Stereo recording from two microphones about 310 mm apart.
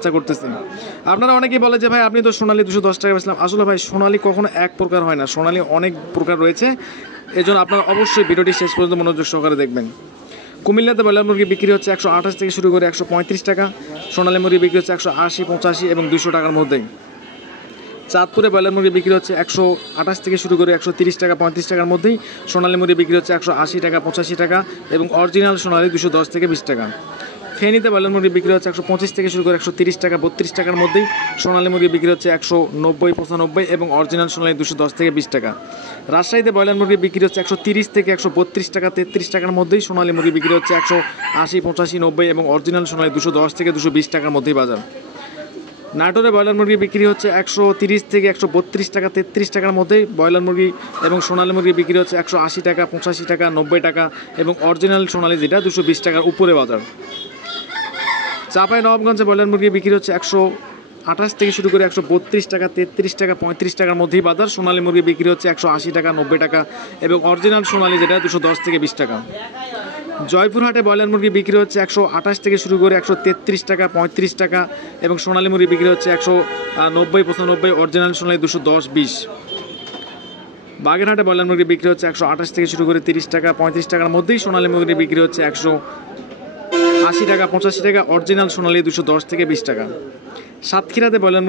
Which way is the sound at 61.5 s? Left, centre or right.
Left.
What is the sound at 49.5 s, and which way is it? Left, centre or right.
Speech, left.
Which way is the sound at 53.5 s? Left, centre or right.
Left.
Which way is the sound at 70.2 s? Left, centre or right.
Left.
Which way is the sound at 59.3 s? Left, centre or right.
Left.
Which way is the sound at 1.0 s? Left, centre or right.
Left.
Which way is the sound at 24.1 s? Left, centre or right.
Left.